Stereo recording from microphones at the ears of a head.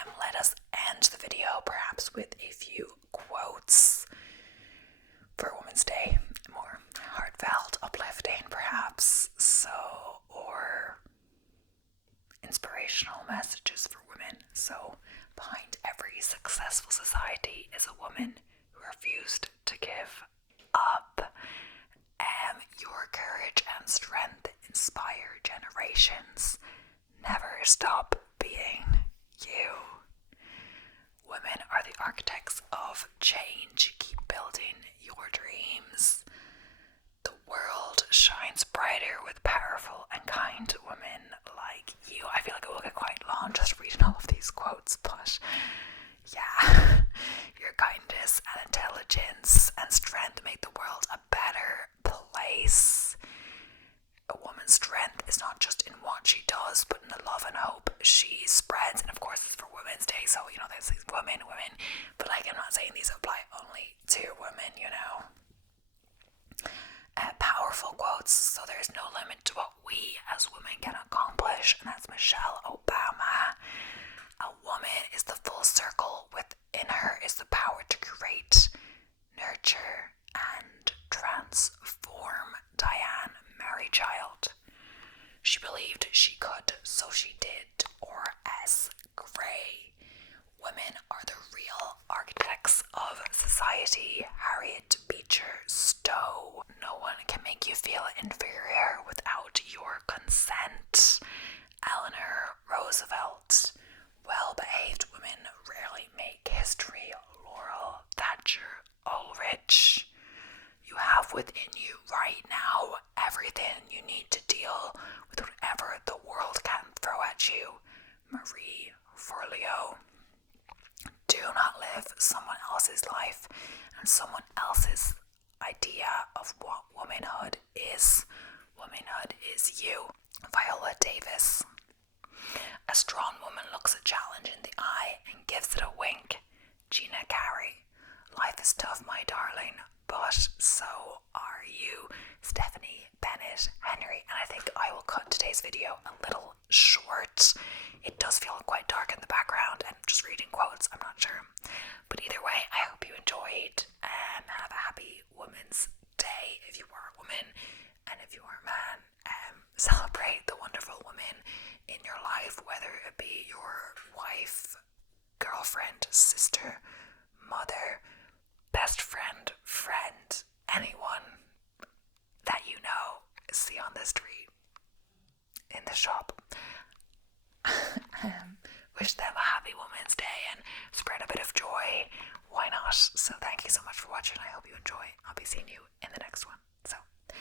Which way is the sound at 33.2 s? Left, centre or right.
Right.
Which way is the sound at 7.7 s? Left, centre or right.
Right.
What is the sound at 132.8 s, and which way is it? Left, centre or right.
Speech, centre.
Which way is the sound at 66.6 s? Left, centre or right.
Right.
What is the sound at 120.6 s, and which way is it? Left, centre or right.
Speech, left.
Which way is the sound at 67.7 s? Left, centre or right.
Right.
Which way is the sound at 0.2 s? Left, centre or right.
Right.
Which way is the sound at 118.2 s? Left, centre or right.
Left.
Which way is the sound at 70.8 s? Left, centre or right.
Left.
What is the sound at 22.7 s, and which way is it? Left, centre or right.
Whispering, left.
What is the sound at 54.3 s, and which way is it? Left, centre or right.
Whispering, left.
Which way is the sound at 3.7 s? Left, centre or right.
Right.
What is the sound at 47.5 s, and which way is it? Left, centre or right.
Whispering, left.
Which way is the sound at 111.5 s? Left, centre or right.
Left.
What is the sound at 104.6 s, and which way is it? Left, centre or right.
Whispering, right.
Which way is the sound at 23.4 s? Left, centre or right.
Left.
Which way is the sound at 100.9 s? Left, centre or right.
Right.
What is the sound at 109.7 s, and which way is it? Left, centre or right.
Whispering, left.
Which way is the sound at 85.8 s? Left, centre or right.
Right.